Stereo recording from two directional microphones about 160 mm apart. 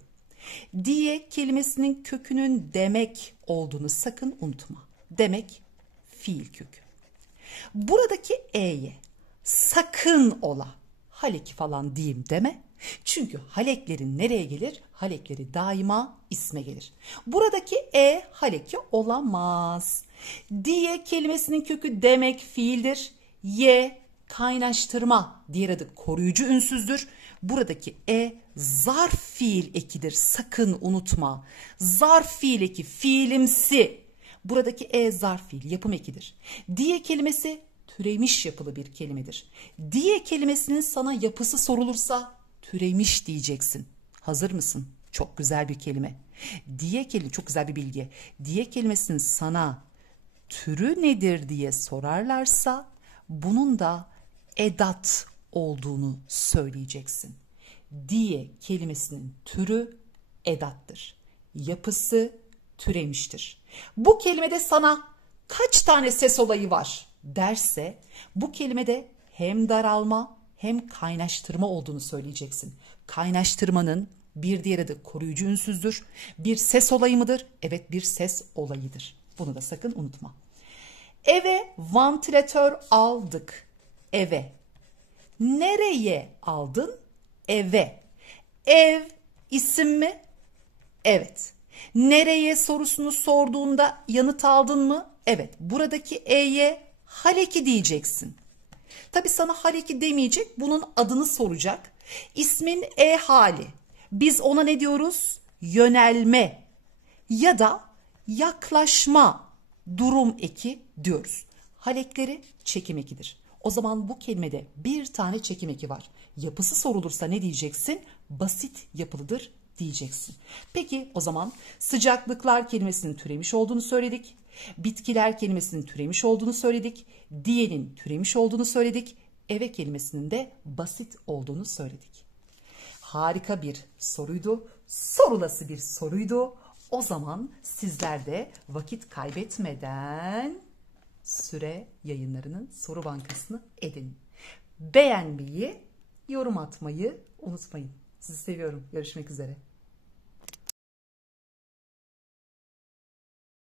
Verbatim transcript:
Diye kelimesinin kökünün demek olduğunu sakın unutma. Demek fiil kökü. Buradaki e'ye sakın ola haleki falan diyeyim deme. Çünkü haleklerin nereye gelir? Halekleri daima isme gelir. Buradaki e haleki olamaz. Diye kelimesinin kökü demek fiildir. Ye kaynaştırma, diğer adı koruyucu ünsüzdür. Buradaki e zarf fiil ekidir. Sakın unutma. Zarf fiil eki fiilimsi. Buradaki e zarf fiil yapım ekidir. Diye kelimesi türemiş yapılı bir kelimedir. Diye kelimesinin sana yapısı sorulursa türemiş diyeceksin. Hazır mısın? Çok güzel bir kelime. Diye kelime çok güzel bir bilgi. Diye kelimesinin sana türü nedir diye sorarlarsa bunun da edat olduğunu söyleyeceksin. Diye kelimesinin türü edattır. Yapısı türemiştir. Bu kelimede sana kaç tane ses olayı var derse bu kelimede hem daralma hem kaynaştırma olduğunu söyleyeceksin. Kaynaştırmanın bir diğer adı koruyucu ünsüzdür. Bir ses olayı mıdır? Evet, bir ses olayıdır. Bunu da sakın unutma. Eve vantilatör aldık. Eve. Nereye aldın? Eve. Ev isim mi? Evet. Nereye sorusunu sorduğunda yanıt aldın mı? Evet. Buradaki e'ye haleki diyeceksin. Tabi sana haleki demeyecek, bunun adını soracak. İsmin e hali. Biz ona ne diyoruz? Yönelme ya da yaklaşma durum eki diyoruz. Halekleri çekim ekidir. O zaman bu kelimede bir tane çekim eki var. Yapısı sorulursa ne diyeceksin? Basit yapılıdır diyeceksin. Peki o zaman sıcaklıklar kelimesinin türemiş olduğunu söyledik. Bitkiler kelimesinin türemiş olduğunu söyledik. Diyenin türemiş olduğunu söyledik. Eve kelimesinin de basit olduğunu söyledik. Harika bir soruydu. Sorulası bir soruydu. O zaman sizler de vakit kaybetmeden Süre Yayınları'nın soru bankasını edin. Beğenmeyi, yorum atmayı unutmayın. Sizi seviyorum. Görüşmek üzere.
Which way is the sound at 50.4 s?
70° right (ahead or behind).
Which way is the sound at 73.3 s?
65° right (ahead or behind).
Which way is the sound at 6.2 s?
60° right (ahead or behind).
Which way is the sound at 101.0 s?
40° right (ahead or behind).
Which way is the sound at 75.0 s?
40° right (ahead or behind).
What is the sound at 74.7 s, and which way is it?
A woman's voice, 55° right (ahead or behind).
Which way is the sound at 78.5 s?
35° right (ahead or behind).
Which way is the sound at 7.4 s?
55° right (ahead or behind).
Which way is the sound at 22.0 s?
40° right (ahead or behind).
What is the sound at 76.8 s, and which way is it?
A woman's voice, 60° right (ahead or behind).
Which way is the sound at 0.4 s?
45° right (ahead or behind).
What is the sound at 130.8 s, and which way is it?
Speech, 25° right (ahead or behind).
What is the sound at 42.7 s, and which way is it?
Speech, 55° right (ahead or behind).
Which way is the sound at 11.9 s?
70° right (ahead or behind).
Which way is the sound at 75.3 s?
60° right (ahead or behind).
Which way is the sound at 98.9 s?
50° right (ahead or behind).